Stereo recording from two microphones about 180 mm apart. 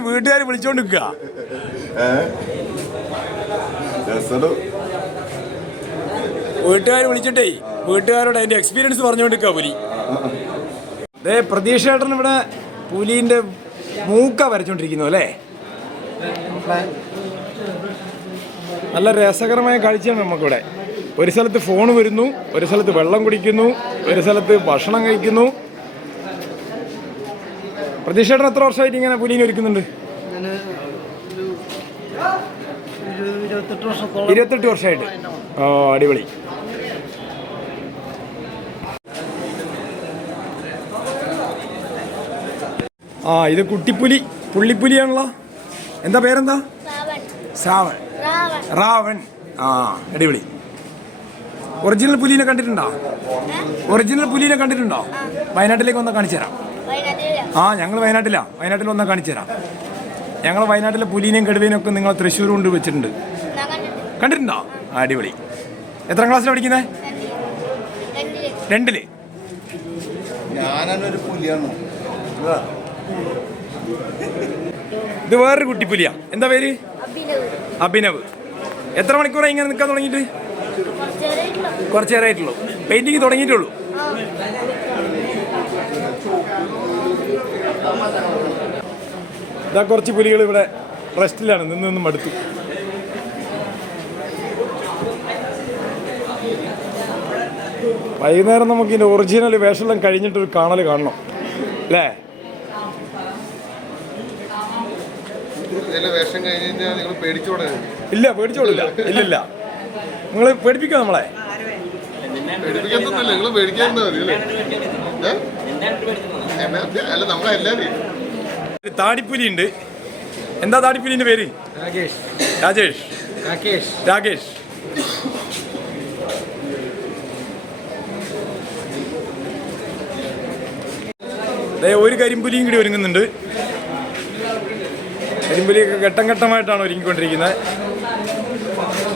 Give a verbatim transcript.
വീട്ടുകാർ വിളിച്ചോണ്ട് നിൽക്കുക. വീട്ടുകാർ വിളിച്ചിട്ടേ വീട്ടുകാരോട് അതിന്റെ എക്സ്പീരിയൻസ് പറഞ്ഞുകൊണ്ട് നിൽക്കുക പുലി. അതെ, പ്രതീക്ഷ ഏട്ടൻ ഇവിടെ പുലിന്റെ മൂക്ക വരച്ചോണ്ടിരിക്കുന്നു അല്ലേ? നല്ല രസകരമായ കാഴ്ചയാണ് നമുക്കിവിടെ. ഒരു സ്ഥലത്ത് ഫോൺ വരുന്നു, ഒരു സ്ഥലത്ത് വെള്ളം കുടിക്കുന്നു, ഒരു സ്ഥലത്ത് ഭക്ഷണം കഴിക്കുന്നു. പ്രതീക്ഷേട്ടൻ എത്ര വർഷമായിട്ട് ഇങ്ങനെ പുലിനെ ഒരുക്കുന്നുണ്ട്? ഇരുപത്തെട്ട് വർഷമായിട്ട്. ഓ, അടിപൊളി. ആ, ഇത് കുട്ടിപ്പുലി, പുള്ളിപ്പുലിയാണല്ലോ. എന്താ പേരെന്താ? ശ്രാവൺ. റാവൺ. ആ, അടിപൊളി. ഒറിജിനൽ പുലിനെ കണ്ടിട്ടുണ്ടോ? ഒറിജിനൽ പുലിനെ കണ്ടിട്ടുണ്ടോ? വയനാട്ടിലേക്ക് വന്നാൽ കാണിച്ചു തരാം. ആ, ഞങ്ങൾ വയനാട്ടിലാണ്. വയനാട്ടിൽ വന്നാൽ കാണിച്ചു തരാം. ഞങ്ങൾ വയനാട്ടിലെ പുലിനെയും കടുവേനും ഒക്കെ നിങ്ങൾ തൃശ്ശൂർ കൊണ്ട് വെച്ചിട്ടുണ്ട്. കണ്ടിട്ടുണ്ടോ? അടിപൊളി. എത്രാം ക്ലാസ്സിലാണ് പഠിക്കുന്നത്? രണ്ടില്. ഞാനൊരു പുലിയാണ്. ഇത് വേറൊരു കുട്ടിപ്പുലിയാ. എന്താ പേര്? അഭിനവ്. എത്ര മണിക്കൂറായി ഇങ്ങനെ നിൽക്കാൻ തുടങ്ങിയിട്ട്? കുറച്ച് നേരമായിട്ടുള്ളൂ. പെയിന്റിങ് തുടങ്ങിയിട്ടുള്ളൂ. ഇതാ കുറച്ച് പുലികൾ ഇവിടെ റെസ്റ്റിലാണ്, നിന്ന് നിന്നും മടുത്തു. വൈകുന്നേരം നമുക്ക് ഇതിൻ്റെ ഒറിജിനൽ വേഷമെല്ലാം കഴിഞ്ഞിട്ടൊരു കാണൽ കാണണം അല്ലേ? ഇല്ല, പേടിച്ചോളില്ല. ഇല്ലില്ല, നിങ്ങൾ പേടിപ്പിക്കുക നമ്മളെ. താടിപ്പുലി ഉണ്ട്. എന്താ താടിപ്പുലിന്റെ പേര്? രാകേഷ്. രാജേഷ്. രാകേഷ്. രാകേഷ്. ഒരു കരിമ്പുലിയും കൂടി ഒരുങ്ങുന്നുണ്ട്. കരിമ്പുലിയൊക്കെ ഘട്ടം ഘട്ടമായിട്ടാണ് ഒരുങ്ങിക്കൊണ്ടിരിക്കുന്നത്.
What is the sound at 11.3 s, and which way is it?
A man's voice, 20° right (ahead or behind).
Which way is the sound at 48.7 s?
20° right (ahead or behind).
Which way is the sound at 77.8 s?
5° right (ahead or behind).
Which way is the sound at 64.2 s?
5° right (ahead or behind).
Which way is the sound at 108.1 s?
20° right (ahead or behind).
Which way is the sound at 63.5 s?
5° left (ahead or behind).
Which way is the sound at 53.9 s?
10° right (ahead or behind).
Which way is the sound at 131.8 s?
5° left (ahead or behind).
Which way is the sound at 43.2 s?
5° right (ahead or behind).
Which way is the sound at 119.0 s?
Centre (ahead or behind).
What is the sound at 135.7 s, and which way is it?
A man's voice, 10° right (ahead or behind).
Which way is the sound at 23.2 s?
25° right (ahead or behind).